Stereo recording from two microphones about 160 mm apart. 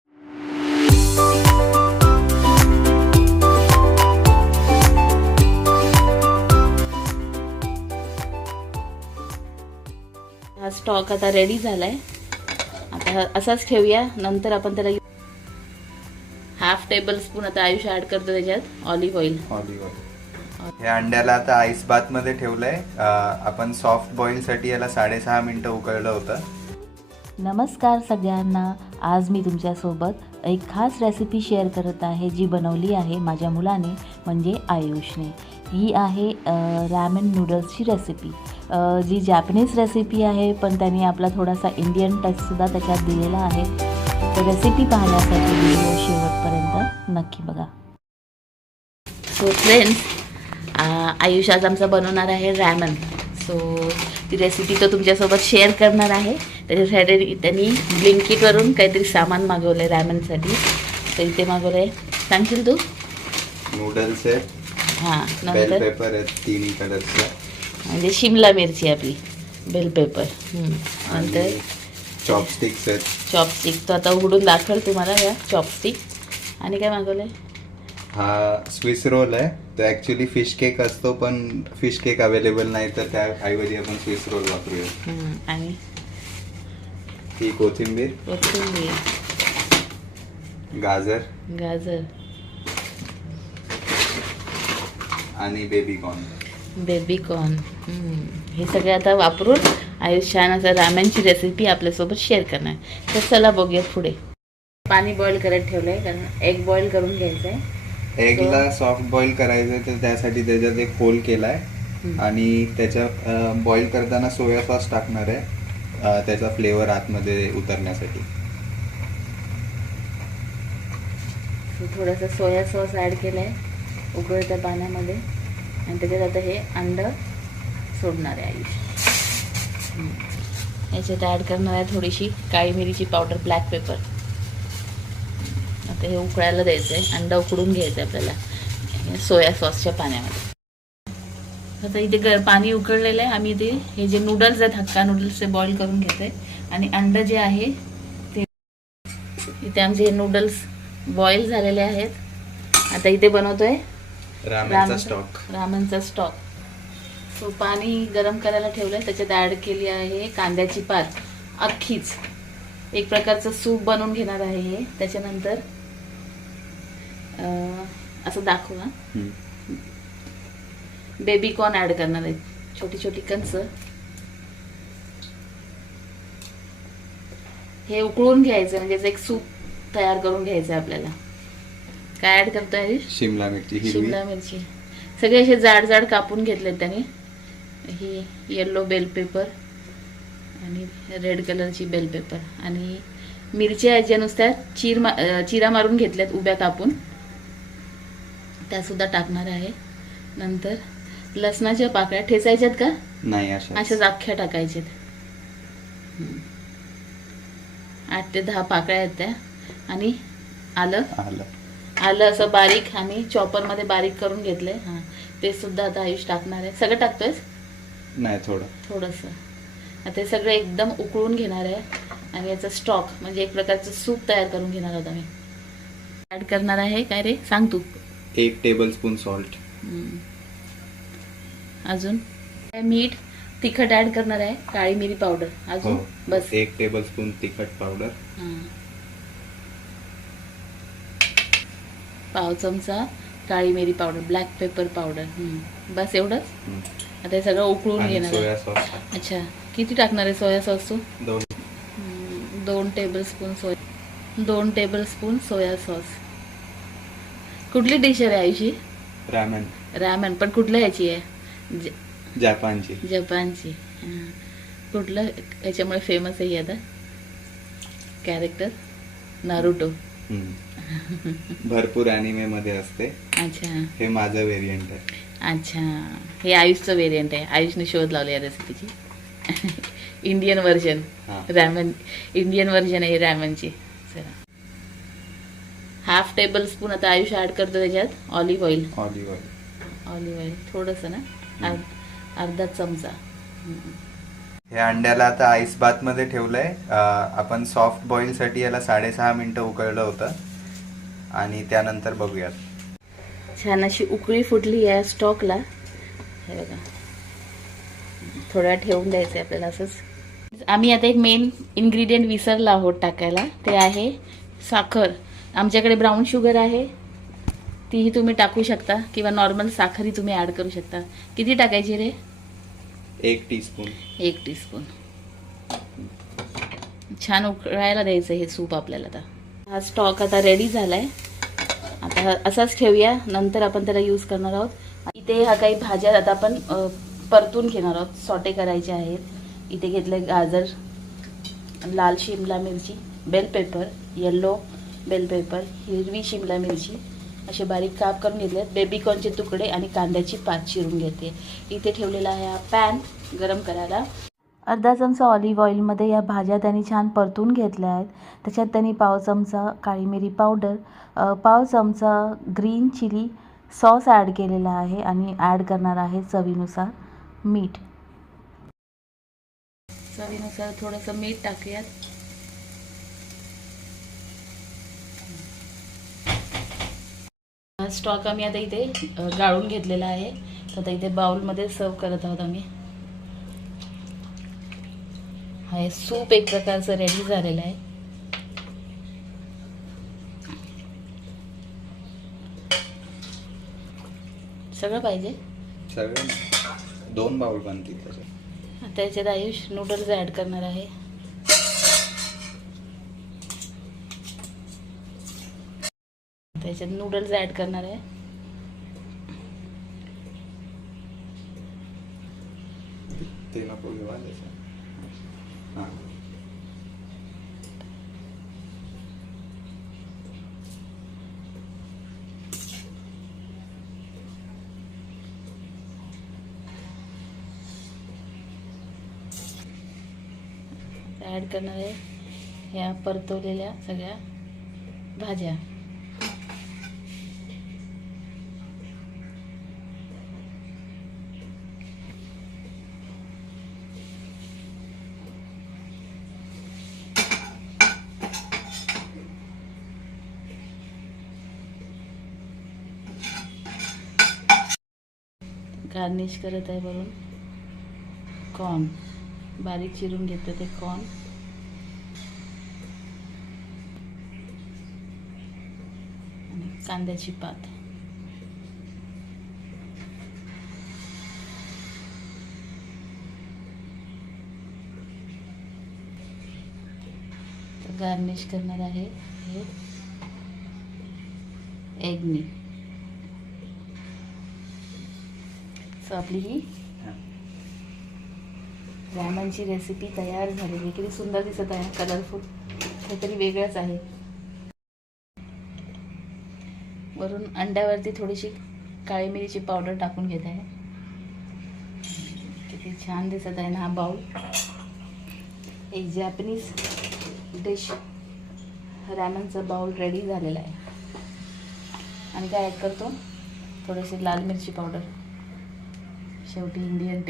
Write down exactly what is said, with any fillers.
हा स्टॉक आता रेडी झालाय, आता असाच ठेवूया, नंतर आपण त्याला हाफ टेबल स्पून आता आयुष ऍड करतो त्याच्यात ऑलिव्ह ऑइल. ऑलिव्ह ऑइल हे अंड्याला आता आईस बाथ मध्ये ठेवलंय. आपण सॉफ्ट बॉईल साठी याला साडेसहा मिनिटं उकळलं होतं. नमस्कार सगळ्यांना, आज मी तुमच्यासोबत एक खास रेसिपी शेअर करत आहे जी बनवली आहे माझ्या मुलाने म्हणजे आयुषने. ही आहे रॅमेन नूडल्सची रेसिपी, जी जॅपनीज रेसिपी आहे पण त्यांनी आपला थोडासा इंडियन टचसुद्धा त्याच्यात दिलेला आहे. तर रेसिपी पाहण्यासाठी व्हिडिओ शेवटपर्यंत नक्की बघा. सो फ्रेंड्स, आयुष आज आमचा बनवणार आहे रॅमन. सो ती रेसिपी तो तुमच्यासोबत शेअर करणार आहे. त्याच्यासाठी त्यांनी ब्लिंकिटवरून काहीतरी सामान मागवलं आहे रॅमनसाठी. तर इथे मागवलं आहे, सांगशील तू? नूडल्स आहे, हां, बेल पेपर आहे तिन्ही कलरचा, म्हणजे शिमला मिरची आपली बेल पेपर, नंतर चॉपस्टिक्स आहेत. चॉपस्टिक तो आता उघडून दाखवल तुम्हाला या चॉपस्टिक. आणि काय मागवलं आहे? हा स्विस रोल आहे. तो ॲक्च्युली फिश केक असतो पण फिश केक अवेलेबल नाही तर त्याऐवजी आपण स्विस रोल वापरूया. आणि ही कोथिंबीर, कोथिंबीर, गाजर, गाजर आणि बेबी कॉर्न, बेबी कॉर्न. हे सगळे आता वापरून आयुष छान असं रॅमेनची रेसिपी आपल्यासोबत शेअर करणार. तर चला बघूयात पुढे. पाणी बॉईल करत ठेवलंय कारण एग बॉईल करून घ्यायचं आहे. एगला सॉफ्ट बॉईल करायचं आहे तर त्यासाठी त्याच्यात एक होल केलाय आणि त्याच्या बॉईल करताना सोया सॉस टाकणार आहे त्याचा फ्लेवर आतमध्ये उतरण्यासाठी. थोडासा सोया सॉस ऍड केलाय उकळत्या पाण्यामध्ये आणि त्याच्यात आता हे अंड सोडणार आहे आयुष. याच्यात ॲड करणार आहे थोडीशी काळी मिरीची पावडर, ब्लॅक पेपर. आता हे उकळायला द्यायचं आहे, अंडा उकडून घ्यायचं आहे आपल्याला सोया सॉसच्या पाण्यामध्ये. आता इथे ग पाणी उकळलेलं आहे. आम्ही इथे हे जे नूडल्स आहेत हक्का नूडल्स ते बॉईल करून घेतो आहे आणि अंडं जे आहे ते इथे आमचे हे नूडल्स बॉईल झालेले आहेत. आता इथे बनवतोय रामेनचा स्टॉक, रामेनचा स्टॉक. तो पाणी गरम करायला ठेवलंय, त्याच्यात ॲड केली आहे कांद्याची पात अख्खीच. एक प्रकारचं सूप बनवून घेणार आहे हे. त्याच्यानंतर असं दाखवू ना, बेबी कॉर्न ऍड करणार आहे, छोटी छोटी कंच. हे उकळून घ्यायचं म्हणजे एक सूप तयार करून घ्यायचं आपल्याला. काय ऍड करतोय? शिमला मिरची, शिमला मिरची सगळे असे जाड जाड कापून घेतलेत त्याने. ही येलो बेल पेपर आणि रेड कलरची बेल पेपर आणि मिरच्या ज्या नुसत्या चीर मा चिरा मारून घेतल्यात उभ्या कापून त्यासुद्धा टाकणार आहे. नंतर लसणाच्या पाकळ्या ठेचायच्यात का? नाही, अशाच अख्ख्या टाकायच्यात. आठ ते दहा पाकळ्या आहेत त्या. आणि आलं, आलं आलं असं बारीक आम्ही चॉपर मध्ये बारीक करून घेतलंय. हा, ते सुद्धा आता आयुष टाकणार आहे. सगळं टाकतोय? नाही, थोडं थोडंसं. आता हे सगळं एकदम उकळून घेणार आहे आणि याचा स्टॉक म्हणजे एक प्रकारचं सूप तयार करून घेणार आहोत आम्ही. ऍड करणार आहे काय रे, सांग तू? एक टेबल स्पून सॉल्ट. अजून मीठ, तिखट ऍड करणार आहे, काळी मिरी पावडर. अजून बस एक टेबल स्पून तिखट पावडर, पाव चमचा काळी मिरी पावडर, ब्लॅक पेपर पावडर. बस एवढंच. आता हे सगळं उकळून घेणार आहे. अच्छा, किती टाकणार आहे सोया सॉस तू? दोन दोन टेबल स्पून सोया दोन टेबल स्पून सोया सॉस. कुठली डिश आहे आयुषी? रॅमन. रॅमन पण कुठल्या ह्याची आहे? जपानची. जपानची. कुठलं याच्यामुळे फेमस आहे आता? कॅरेक्टर नारुतो भरपूर अॅनिमे मध्ये असते. अच्छा, हे माझं व्हेरियंट आहे. अच्छा, हे आयुषचं व्हेरियंट आहे. आयुषने शोध लावले या रेसिपीची. Indian version Ramon, Indian version आहे रॅमनची. चला, हाफ टेबल स्पून आता आयुष ऍड करतो त्याच्यात olive oil. Olive oil olive oil थोडंसं ना, अर्धा चमचा. हे अंड्याला आता आईस बाथ मध्ये ठेवलंय. आपण सॉफ्ट बॉईल साठी याला साडेसहा मिनिटं उकळलं होतं आणि त्यानंतर बघूयात. छान अशी उकळी फुटली या स्टॉकला. हे बघा, थोडा ठेवून द्यायचं आपल्याला असंच. आम्ही आता एक मेन इन्ग्रेडियंट विसरलो आहोत टाकायला, ते आहे साखर. आमच्याकडे ब्राऊन शुगर आहे, तीही तुम्ही टाकू शकता किंवा नॉर्मल साखरही तुम्ही ऍड करू शकता. किती टाकायची रे? एक टीस्पून. एक टीस्पून. छान उकळायला द्यायचं हे सूप आपल्याला. आता हा स्टॉक आता रेडी झालाय. आता असाच ठेवूया, नंतर आपण त्याला यूज करणार आहोत. इथे हा काही भाज्या आता आपण परतून घेणार आहोत, सॉटे करायचे आहेत. इथे घेतले गाजर, लाल शिमला मिरची, bell pepper, yellow bell pepper, हिरवी शिमला मिरची असे बारीक काप करून घेतलेत. बेबीकॉर्नचे तुकडे आणि कांद्याची पात चिरून घेते. इथे ठेवलेला आहे हा पॅन गरम करायला. अर्धा चमचा ऑलिव्ह ऑइलमध्ये या भाज्या त्यांनी छान परतून घेतल्या आहेत. त्याच्यात त्यांनी पाव चमचा काळी मिरी पावडर, पाव चमचा ग्रीन चिली सॉस ॲड केलेला आहे आणि ॲड करणार आहे चवीनुसार मीठ. चवीनुसार थोडंसं मीठ टाकूयात. स्टॉक आम्ही आता इथे गाळून घेतलेला आहे. तर आता इथे बाउलमध्ये सर्व करत आहोत आम्ही. हा सूप एक प्रकारचं रेडी झालेलं आहे. सगळं पाहिजे, सगळं दोन बाउल बनतील त्याच्यात. त्याच्यात आयुष नूडल्स ॲड करणार आहे. त्याच्यात नूडल्स ॲड करणार आहे. ते नको घेवा द्यायचं. हां, ॲड करणार आहे ह्या परतवलेल्या सगळ्या भाज्या. गार्निश करत आहे वरून कॉर्न, बारीक चिरून घेतलं ते कॉर्न. आणि कांद्याची पात. गार्निश करणार आहे हे एगनी. आपली ही रॅमनची रेसिपी तयार झालेली. किती सुंदर दिसत आहे, कलरफुल, काहीतरी वेगळंच आहे. वरून अंड्यावरती थोडीशी काळी मिरीची पावडर टाकून घेत आहे. किती छान दिसत आहे ना हा बाउल. एक जॅपनीज डिश रॅमनचा बाउल रेडी झालेला आहे. आणि काय ॲड करतो, थोडीशी लाल मिरची पावडर. शेवटी इंडियन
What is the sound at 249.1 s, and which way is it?
A woman's voice, centre (ahead or behind).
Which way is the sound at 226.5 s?
Centre (ahead or behind).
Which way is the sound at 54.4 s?
Centre (ahead or behind).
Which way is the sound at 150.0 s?
5° left (ahead or behind).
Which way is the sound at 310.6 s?
5° right (ahead or behind).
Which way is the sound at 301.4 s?
5° left (ahead or behind).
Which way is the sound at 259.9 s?
Centre (ahead or behind).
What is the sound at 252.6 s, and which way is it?
A woman's voice, centre (ahead or behind).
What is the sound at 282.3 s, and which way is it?
Speech, 5° left (ahead or behind).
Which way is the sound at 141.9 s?
40° left (ahead or behind).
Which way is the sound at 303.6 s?
10° left (ahead or behind).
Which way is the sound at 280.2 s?
5° right (ahead or behind).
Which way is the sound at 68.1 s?
Centre (ahead or behind).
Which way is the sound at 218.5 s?
50° right (ahead or behind).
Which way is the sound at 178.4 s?
5° right (ahead or behind).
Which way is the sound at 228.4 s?
35° right (ahead or behind).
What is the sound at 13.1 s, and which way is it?
A woman's voice, 10° left (ahead or behind).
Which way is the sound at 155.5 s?
Centre (ahead or behind).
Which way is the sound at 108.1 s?
55° right (ahead or behind).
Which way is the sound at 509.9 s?
10° left (ahead or behind).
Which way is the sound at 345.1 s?
Centre (ahead or behind).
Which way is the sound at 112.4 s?
40° right (ahead or behind).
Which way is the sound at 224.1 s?
15° right (ahead or behind).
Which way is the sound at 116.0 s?
40° right (ahead or behind).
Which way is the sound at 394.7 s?
5° left (ahead or behind).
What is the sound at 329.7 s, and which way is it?
Speech, 10° left (ahead or behind).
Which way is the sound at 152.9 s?
10° left (ahead or behind).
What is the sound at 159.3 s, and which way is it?
A woman's voice, 10° right (ahead or behind).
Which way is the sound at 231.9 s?
5° left (ahead or behind).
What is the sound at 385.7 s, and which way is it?
A woman's voice, 15° left (ahead or behind).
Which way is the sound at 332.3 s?
10° left (ahead or behind).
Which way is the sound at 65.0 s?
Centre (ahead or behind).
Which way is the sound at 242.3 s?
Centre (ahead or behind).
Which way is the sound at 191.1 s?
Centre (ahead or behind).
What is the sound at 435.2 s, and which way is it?
A woman's voice, centre (ahead or behind).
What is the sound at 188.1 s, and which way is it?
A woman's voice, centre (ahead or behind).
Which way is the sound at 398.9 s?
Centre (ahead or behind).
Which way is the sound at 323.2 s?
60° right (ahead or behind).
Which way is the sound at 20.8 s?
Centre (ahead or behind).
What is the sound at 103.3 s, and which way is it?
A woman's voice, 10° right (ahead or behind).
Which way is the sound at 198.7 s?
Centre (ahead or behind).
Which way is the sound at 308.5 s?
15° left (ahead or behind).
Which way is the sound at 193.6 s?
Centre (ahead or behind).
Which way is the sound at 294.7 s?
Centre (ahead or behind).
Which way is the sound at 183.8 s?
Centre (ahead or behind).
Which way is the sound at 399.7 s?
Centre (ahead or behind).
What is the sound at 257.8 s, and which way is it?
A woman's voice, 5° right (ahead or behind).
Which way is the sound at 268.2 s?
Centre (ahead or behind).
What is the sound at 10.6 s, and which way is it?
A woman's voice, 10° left (ahead or behind).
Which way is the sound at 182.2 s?
Centre (ahead or behind).